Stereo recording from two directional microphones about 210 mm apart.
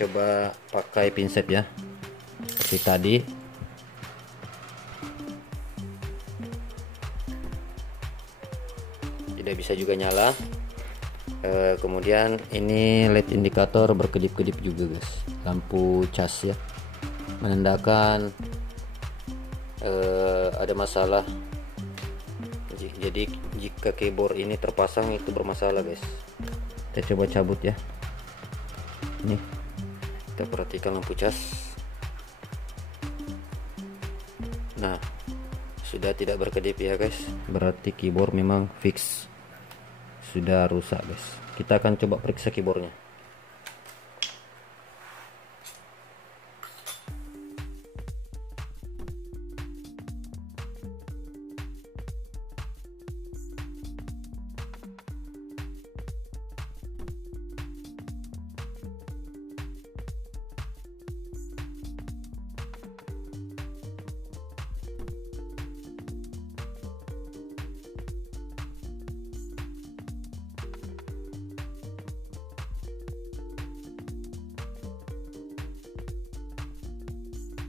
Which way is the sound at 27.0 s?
40° left (ahead or behind).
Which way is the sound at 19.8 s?
25° left (ahead or behind).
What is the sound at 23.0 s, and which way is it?
Speech, 30° left (ahead or behind).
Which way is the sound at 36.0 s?
35° left (ahead or behind).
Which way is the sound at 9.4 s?
35° left (ahead or behind).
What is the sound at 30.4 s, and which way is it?
Speech, 35° left (ahead or behind).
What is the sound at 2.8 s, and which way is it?
Speech, 30° left (ahead or behind).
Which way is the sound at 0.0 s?
40° left (ahead or behind).